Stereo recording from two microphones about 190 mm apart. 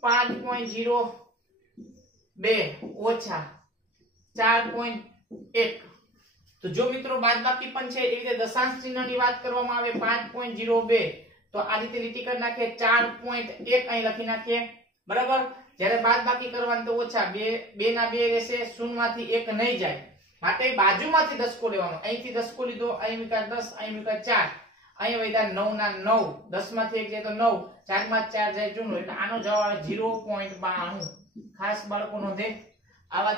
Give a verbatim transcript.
પાંચ point zero બે ઓછા ચાર પોઈન્ટ એક તો જો મિત્રો બાદબાકી પણ છે એ રીતે દશાંશ ચિહ્નની વાત કરવામાં આવે પાંચ પોઈન્ટ ઝીરો બે તો આ રીતે લીટી કરી નાખીએ ચાર પોઈન્ટ એક અહીં લખી નાખીએ બરાબર જ્યારે બાદબાકી કરવાની તો ઓછા બે બે ના બે રહેશે શૂન્ય માંથી એક નહીં જાય માટે બાજુમાંથી દસકો લેવાનો અહીંથી દસકો લીધો અહીં મૂક્યા દસ અહીં મૂક્યા ચાર અહીં વધ્યા નવ ના નવ દસ માંથી એક જાય તો નવ ચાર માં ચાર જાય જૂનો એટલે આનો જવાબ ઝીરો પોઈન્ટ બાણું ખાસ બાળકો નોંધે આવા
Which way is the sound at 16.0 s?
20° right (ahead or behind).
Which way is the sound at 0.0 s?
15° right (ahead or behind).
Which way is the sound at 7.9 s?
15° right (ahead or behind).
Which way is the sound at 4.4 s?
10° right (ahead or behind).